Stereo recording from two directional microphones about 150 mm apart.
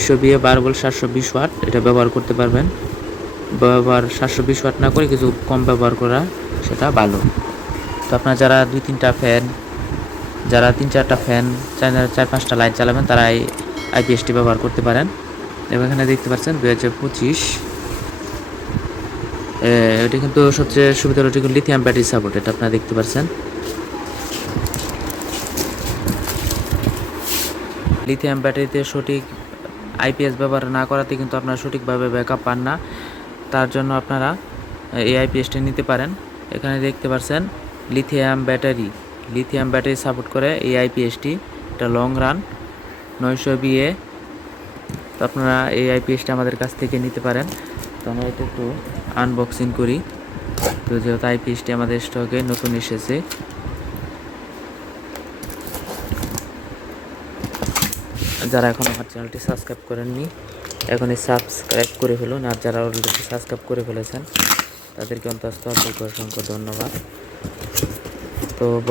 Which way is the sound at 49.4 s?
Centre (ahead or behind).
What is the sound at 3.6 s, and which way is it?
Speech, centre (ahead or behind).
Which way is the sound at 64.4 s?
30° right (ahead or behind).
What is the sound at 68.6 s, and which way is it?
Speech, 10° right (ahead or behind).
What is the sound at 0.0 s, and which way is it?
Speech, centre (ahead or behind).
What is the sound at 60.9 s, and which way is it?
Speech, 15° right (ahead or behind).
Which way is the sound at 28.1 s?
Centre (ahead or behind).